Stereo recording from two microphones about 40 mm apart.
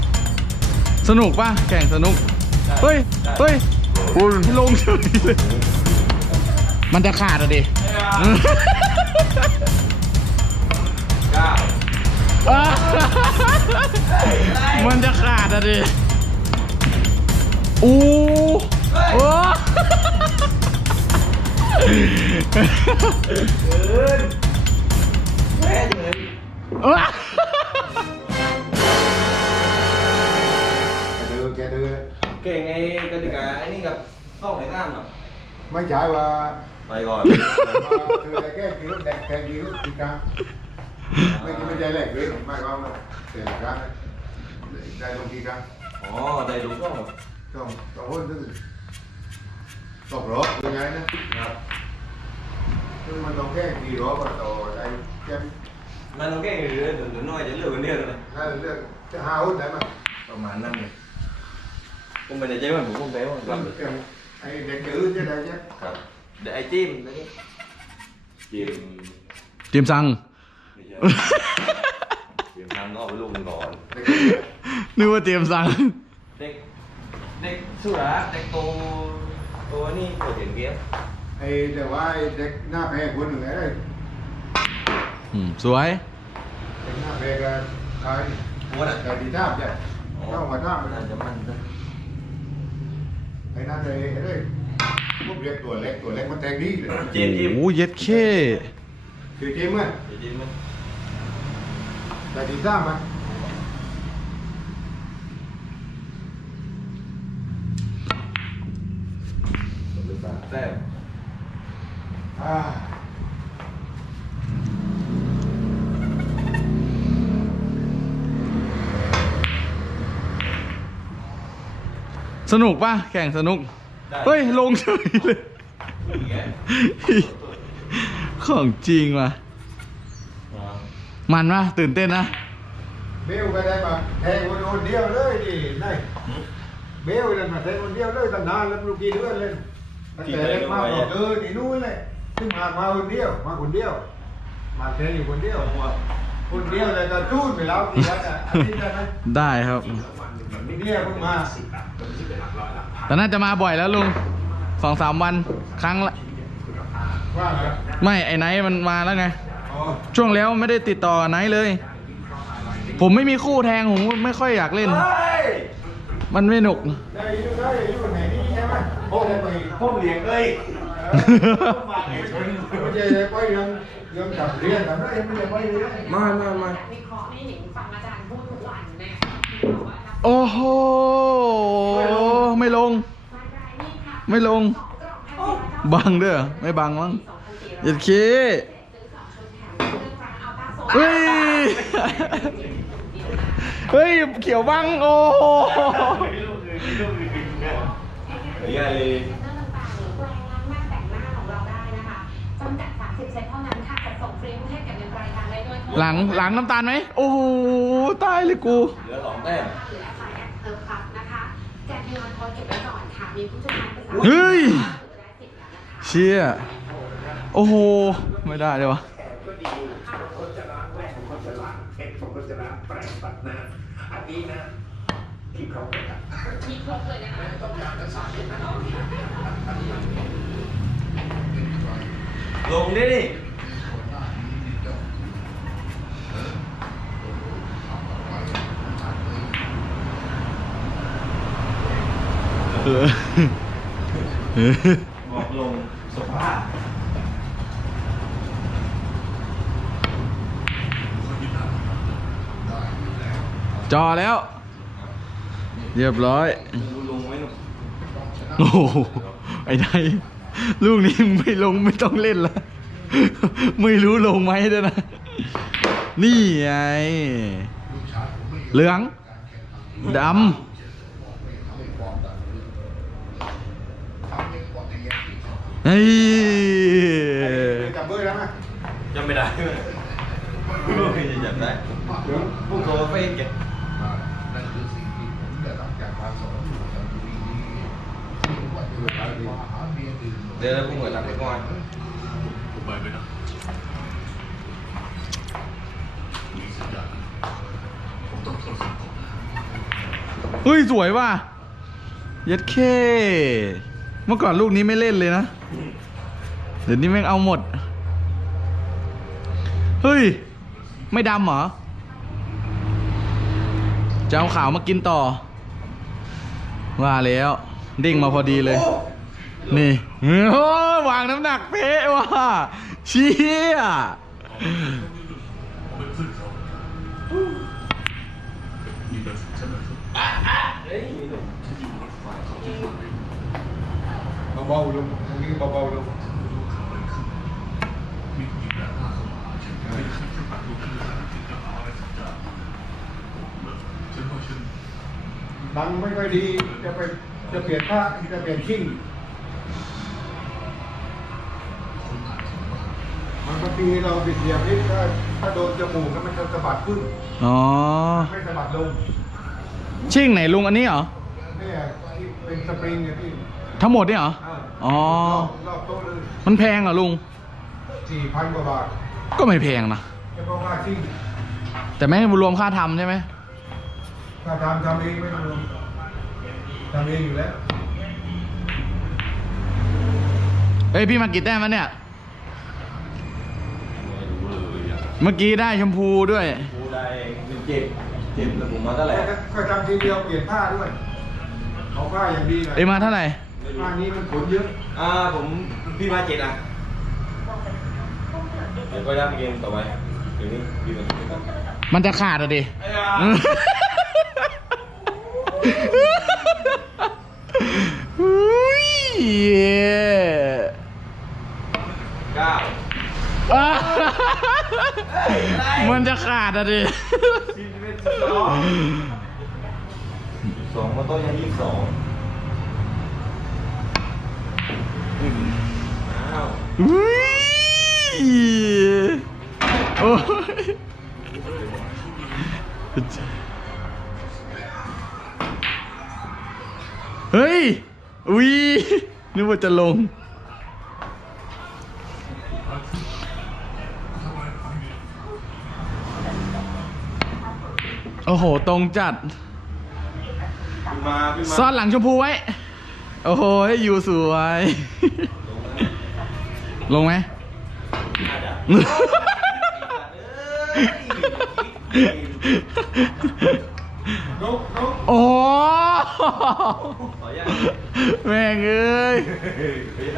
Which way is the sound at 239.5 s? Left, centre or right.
Centre.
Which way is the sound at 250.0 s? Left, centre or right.
Centre.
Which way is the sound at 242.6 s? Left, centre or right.
Centre.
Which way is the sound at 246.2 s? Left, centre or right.
Centre.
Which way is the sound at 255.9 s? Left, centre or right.
Centre.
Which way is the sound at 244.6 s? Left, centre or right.
Centre.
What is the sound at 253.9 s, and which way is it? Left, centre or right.
Speech, centre.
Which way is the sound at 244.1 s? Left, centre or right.
Centre.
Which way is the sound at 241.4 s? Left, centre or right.
Centre.